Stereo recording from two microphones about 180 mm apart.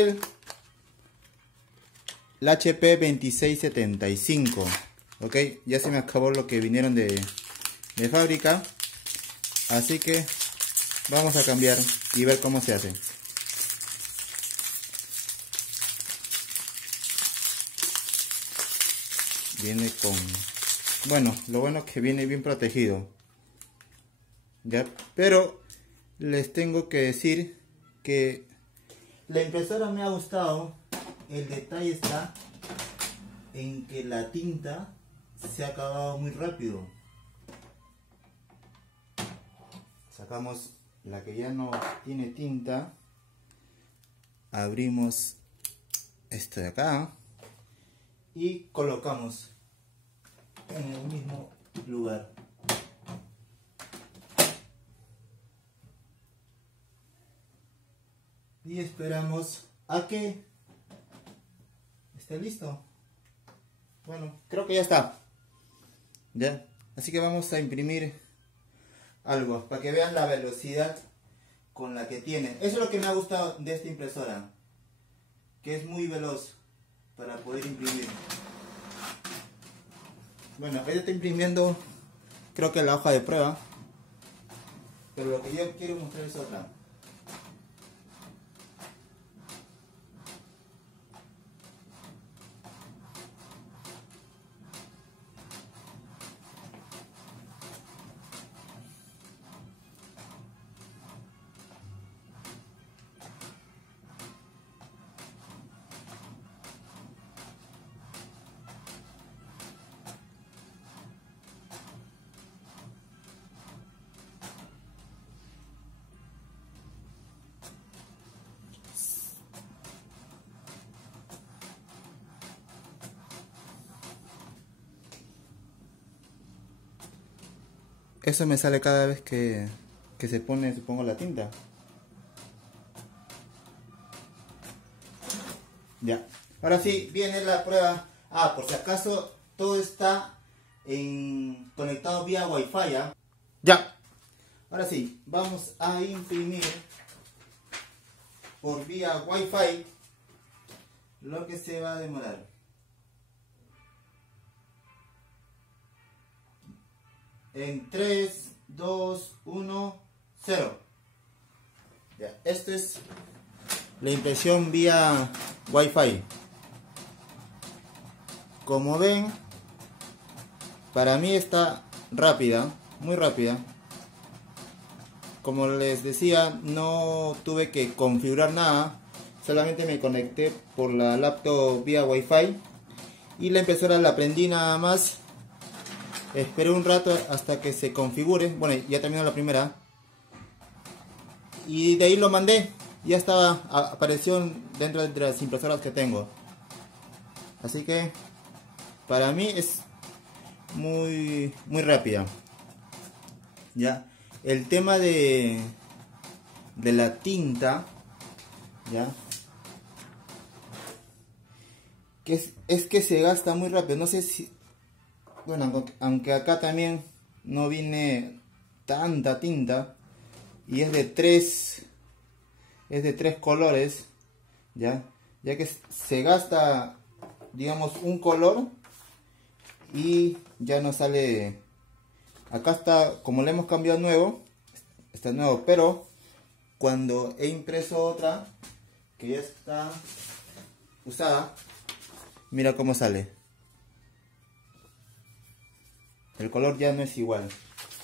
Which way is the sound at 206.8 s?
40° left (ahead or behind).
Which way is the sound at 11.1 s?
60° left (ahead or behind).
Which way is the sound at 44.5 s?
60° left (ahead or behind).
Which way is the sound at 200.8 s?
50° left (ahead or behind).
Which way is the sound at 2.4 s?
35° left (ahead or behind).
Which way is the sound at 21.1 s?
60° left (ahead or behind).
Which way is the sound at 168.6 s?
25° left (ahead or behind).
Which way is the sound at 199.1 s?
35° left (ahead or behind).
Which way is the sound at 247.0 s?
40° left (ahead or behind).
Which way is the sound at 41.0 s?
35° left (ahead or behind).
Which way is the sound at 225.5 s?
50° left (ahead or behind).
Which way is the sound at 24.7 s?
60° left (ahead or behind).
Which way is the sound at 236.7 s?
65° left (ahead or behind).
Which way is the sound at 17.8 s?
5° left (ahead or behind).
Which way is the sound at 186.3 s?
40° left (ahead or behind).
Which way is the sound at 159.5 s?
35° left (ahead or behind).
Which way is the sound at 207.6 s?
60° left (ahead or behind).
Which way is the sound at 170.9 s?
35° left (ahead or behind).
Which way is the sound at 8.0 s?
55° left (ahead or behind).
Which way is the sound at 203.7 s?
50° left (ahead or behind).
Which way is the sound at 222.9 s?
55° left (ahead or behind).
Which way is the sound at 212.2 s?
50° left (ahead or behind).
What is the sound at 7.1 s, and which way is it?
Typing, centre (ahead or behind).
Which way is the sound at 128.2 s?
60° left (ahead or behind).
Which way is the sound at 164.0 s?
40° left (ahead or behind).